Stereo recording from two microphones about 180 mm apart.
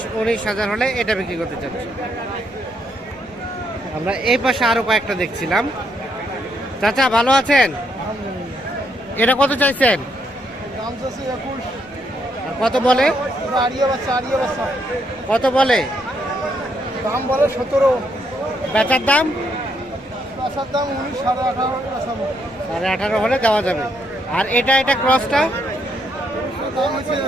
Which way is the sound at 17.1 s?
10° right (ahead or behind).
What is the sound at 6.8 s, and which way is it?
Speech, 5° left (ahead or behind).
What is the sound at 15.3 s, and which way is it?
Speech, 5° left (ahead or behind).